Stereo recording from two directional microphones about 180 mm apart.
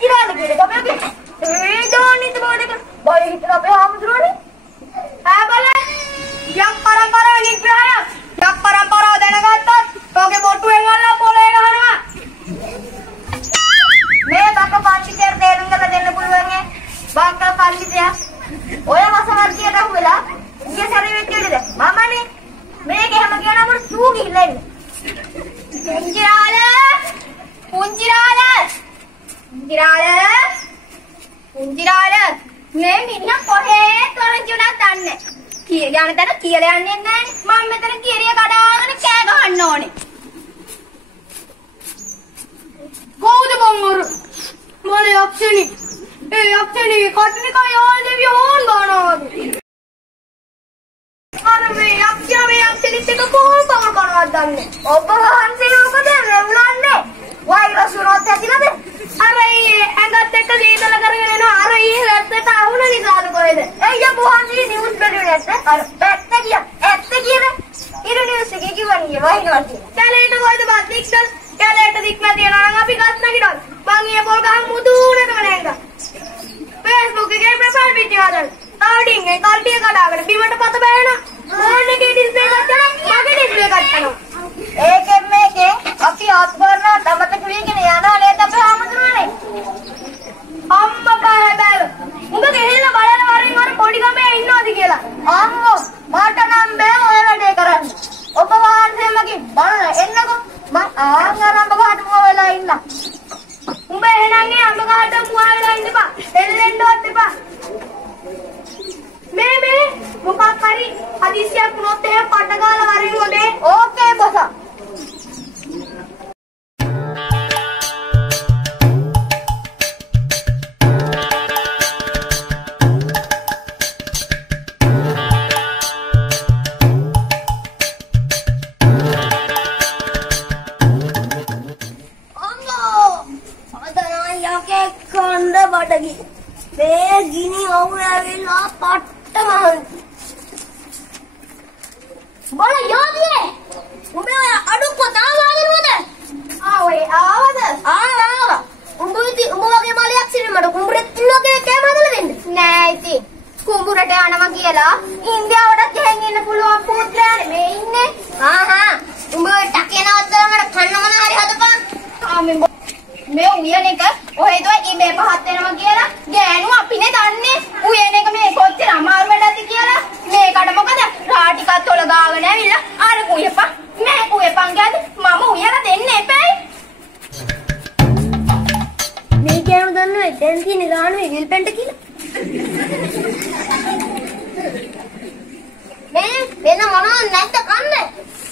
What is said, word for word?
Kira lagi deh, tapi oke. Eh, jangan itu bawa deh. Bayi itu apa yang suruh nih? Eh, boleh. Yang parah-parah yang kaya, yang parah-parah dan negatif. Oke, botu yang ngalah boleh nggak? Nih, bakal panci cerita yang nggak ada yang buluannya. Bakal panci ya. Oh ya masa ngerti ada bela? Dia cari wecil deh. Mama nih, mereka yang makin nomor sugi lain. Kunci ada, kunci ada, kunci ada, kunci ada. Nih minyak kohe, orang jual tanah. Kiri jangan tanah kiri ane nih. Mama tanah kiri kadang ane kayak gahan ane. Kau tu bangor, mana option ni? Eh option ni, kau ni kau yang ada yang mana? Arme option ni option ni tu kau bangor bangor ada ni. Obahan sih apa deh, rebulan ni. Wah itu surat tadi mana? Arme ini, enggak tekan di dalam kerana ni. Arme ini rasa tahu ni kalau kau ini. Eh ya bukan sih news beri ni. Arme peta dia, peta dia ni. Ini news segi kian ni, wah ini mati. Kalau itu kau itu batik dah. Kalau itu dikmat dia orang api gas lagi dong. Bangi ya boleh kamu mudu ni tu mana enggak? Facebook ke profile video ada. Tadi ni kalau dia kada ada, biar mana patah bayar. Mana ke display kat mana? Mana display kat mana? Eh ke me ke? Api hot burner, tapi tak boleh ke ni? Anak ni tapi kamu tu mana? Amma kah bel? Muka kehila bala na maring orang body kami ino dikela. Ammo, mata nambe orang dekaran. Opa bahan saya lagi, bala enna ko. Mak, ah, ngaram bagai ada mual lain lah. Umbe henangnya, am bagai ada mual lain tu pak. Telendo tu pak. Me me, muka kari, hadisnya kuno teh patagal maring mode. Oke bosa. lagi. Begini orang lah patah. Bola yaad hai. Umbe adu pata magan wada. Ah wei awada. Ah awa. Umbu iti umbu wage maliyak sini madu kumburet innoge ke madala wende. Nae iti. Kumburate anama kiyala India wada gehen inna puluwan puutlane me inne. Ha ha. Umbu takena waddala mada kanna mana hari hadapan. Ah me me uyan එක ඔය හිතුවා ඉබේ පහත් වෙනවා කියලා ගෑනු අපිනේ දන්නේ උයන එක මේ කොච්චර අමාරු වැඩද කියලා මේකට මොකද රාටිකත් තොල ගාගෙන ඇවිල්ලා අර කුයපන් මේ කුයපන් ගාද මම උයලා දෙන්න එපෑයි මේ ගෑනු දන්නවා දැන් තියෙන රාණුවේ හෙල්පෙන්ට කියලා මේ වෙන මොනවද නැද්ද කන්නේ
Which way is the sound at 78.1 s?
5° right (ahead or behind).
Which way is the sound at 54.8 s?
Centre (ahead or behind).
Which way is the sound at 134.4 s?
5° right (ahead or behind).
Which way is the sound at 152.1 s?
10° right (ahead or behind).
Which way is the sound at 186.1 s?
5° left (ahead or behind).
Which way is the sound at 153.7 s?
10° right (ahead or behind).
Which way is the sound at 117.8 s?
Centre (ahead or behind).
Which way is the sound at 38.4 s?
10° left (ahead or behind).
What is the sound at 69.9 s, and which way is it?
A child's voice, 15° right (ahead or behind).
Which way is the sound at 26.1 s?
15° right (ahead or behind).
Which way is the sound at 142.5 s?
15° left (ahead or behind).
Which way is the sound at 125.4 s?
Centre (ahead or behind).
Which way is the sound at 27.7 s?
5° right (ahead or behind).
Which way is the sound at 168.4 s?
Centre (ahead or behind).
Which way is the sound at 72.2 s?
5° right (ahead or behind).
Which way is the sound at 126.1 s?
Centre (ahead or behind).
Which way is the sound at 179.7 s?
15° left (ahead or behind).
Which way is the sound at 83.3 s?
5° right (ahead or behind).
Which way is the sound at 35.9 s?
5° left (ahead or behind).